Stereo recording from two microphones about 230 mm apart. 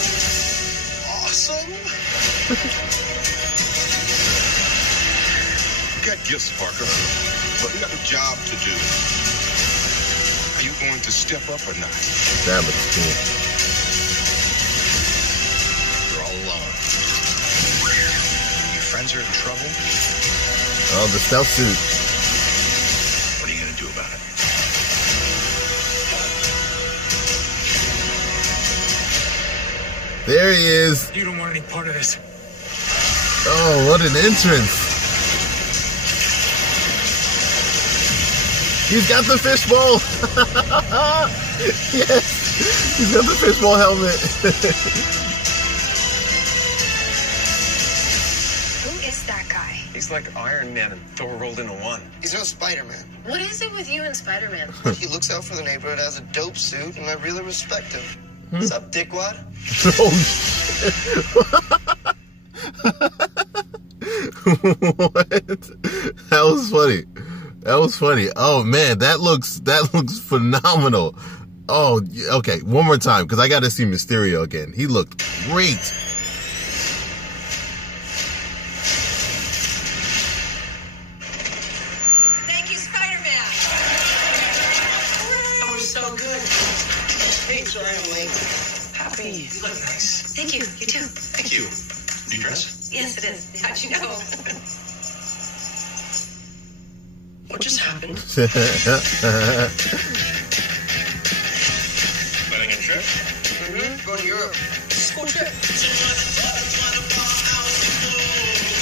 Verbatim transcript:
Awesome! You got gifts, Parker, but we got a job to do. Are you going to step up or not? That looks cool. You're all alone. Your friends are in trouble. Oh, the stealth suit. What are you going to do about it? There he is. You don't want any part of this. Oh, what an entrance. He's got the fishbowl. Yes. He's got the fishbowl helmet. Who is that guy? He's like Iron Man and Thor rolled into one. He's no Spider-Man. What is it with you and Spider-Man? He looks out for the neighborhood, has a dope suit, and I really respect him. Hmm? What's up, dickwad? Oh, shit. What? That was funny. That was funny. Oh man, that looks that looks phenomenal. Oh, okay. One more time, because I got to see Mysterio again. He looked great. Thank you, Spider-Man. That was so good. Thanks, Riley. Happy. You look nice. Thank you. You too. Thank you. New dress? Yes, it is. How'd you know? What just happened? Planning a trip? Mm-hmm. Go to Europe. School trip.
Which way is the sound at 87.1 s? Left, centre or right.
Left.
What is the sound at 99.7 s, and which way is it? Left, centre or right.
Music, left.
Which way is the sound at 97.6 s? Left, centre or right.
Left.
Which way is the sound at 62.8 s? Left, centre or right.
Centre.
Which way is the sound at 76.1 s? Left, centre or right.
Left.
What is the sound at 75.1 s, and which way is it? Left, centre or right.
Speech, left.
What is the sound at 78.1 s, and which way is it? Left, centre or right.
Vehicle, left.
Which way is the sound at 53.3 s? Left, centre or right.
Left.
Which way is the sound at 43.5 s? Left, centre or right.
Centre.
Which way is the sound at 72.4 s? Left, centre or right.
Centre.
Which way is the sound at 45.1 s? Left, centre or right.
Left.